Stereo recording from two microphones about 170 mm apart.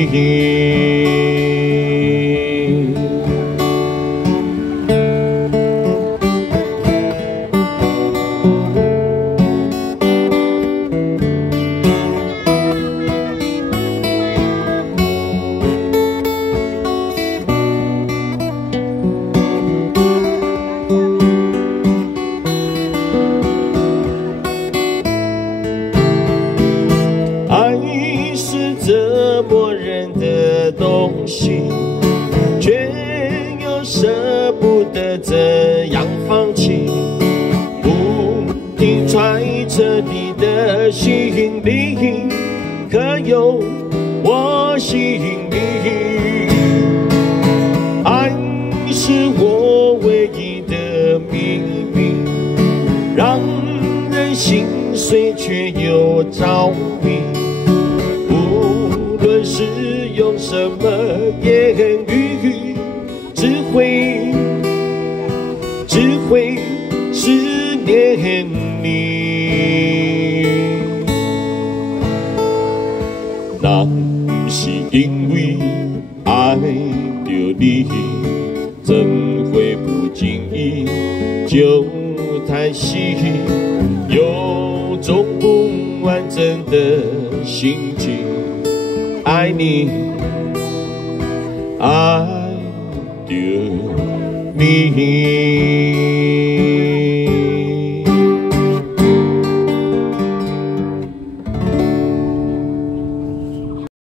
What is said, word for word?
爱是折磨人的东西，却又舍不得这样放弃，不停揣测你的心里，可有我心里？爱是我唯一的秘密，让人心碎却又着迷。 无论是用什么言语，只会只会思念你。若不是因为爱着你，怎会不经意就叹息？有种不完整的心情。 爱你，爱着你。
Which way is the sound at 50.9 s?
5° left (ahead or behind).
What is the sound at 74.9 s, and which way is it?
Music, 45° right (ahead or behind).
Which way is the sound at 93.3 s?
45° right (ahead or behind).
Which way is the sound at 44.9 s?
45° right (ahead or behind).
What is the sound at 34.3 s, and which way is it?
Music, 45° right (ahead or behind).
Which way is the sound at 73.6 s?
45° right (ahead or behind).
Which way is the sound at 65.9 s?
50° right (ahead or behind).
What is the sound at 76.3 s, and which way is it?
Music, 5° left (ahead or behind).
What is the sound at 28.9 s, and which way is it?
Music, 45° right (ahead or behind).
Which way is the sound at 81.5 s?
45° right (ahead or behind).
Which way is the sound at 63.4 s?
50° right (ahead or behind).